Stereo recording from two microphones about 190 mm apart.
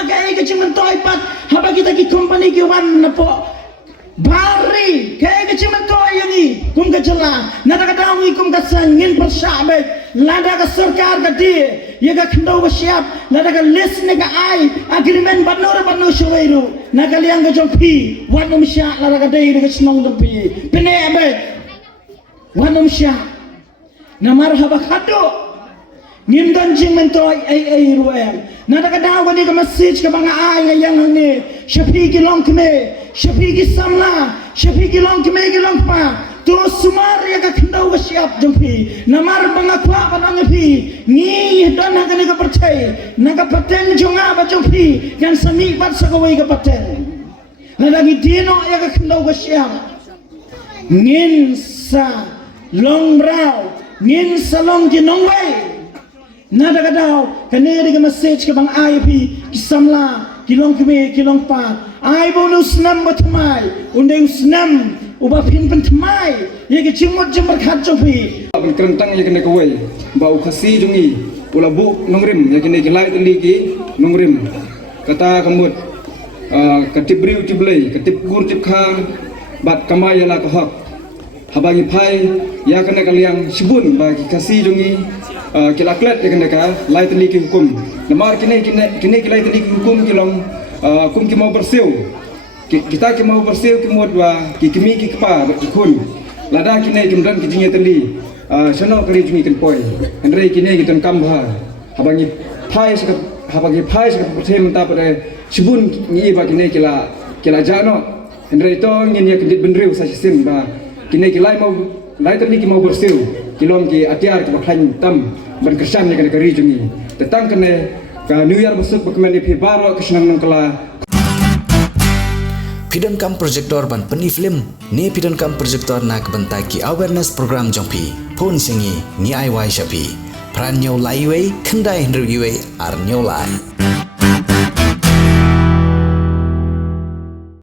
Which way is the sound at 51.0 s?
50° left (ahead or behind).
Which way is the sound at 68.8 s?
55° left (ahead or behind).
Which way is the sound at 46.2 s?
50° left (ahead or behind).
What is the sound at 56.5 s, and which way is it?
A man's voice, 50° left (ahead or behind).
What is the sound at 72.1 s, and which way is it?
A man's voice, 60° left (ahead or behind).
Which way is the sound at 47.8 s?
50° left (ahead or behind).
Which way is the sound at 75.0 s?
60° left (ahead or behind).